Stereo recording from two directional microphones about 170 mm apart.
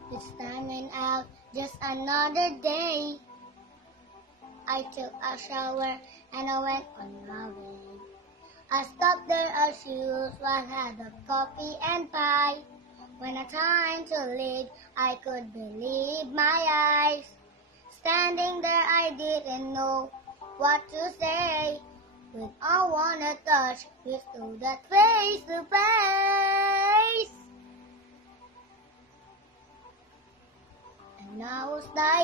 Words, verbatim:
It's time went out, just another day. I took a shower and I went on my way. I stopped there as usual, had a coffee and pie. When I tried to leave, I could believe my eyes. Standing there, I didn't know what to say. With I wanna touch, we stood that face to face. And I was dying.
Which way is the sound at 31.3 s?
10° right (ahead or behind).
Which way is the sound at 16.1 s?
15° right (ahead or behind).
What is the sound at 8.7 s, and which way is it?
Child singing, 15° right (ahead or behind).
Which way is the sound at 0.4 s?
15° right (ahead or behind).